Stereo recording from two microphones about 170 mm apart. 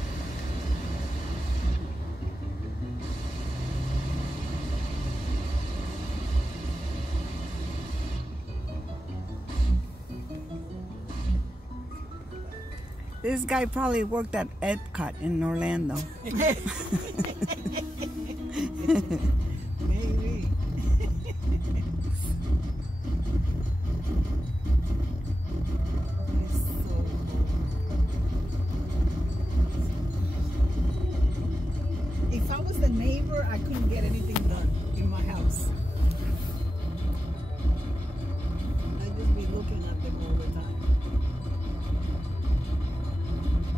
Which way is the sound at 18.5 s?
5° right (ahead or behind).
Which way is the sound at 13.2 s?
5° right (ahead or behind).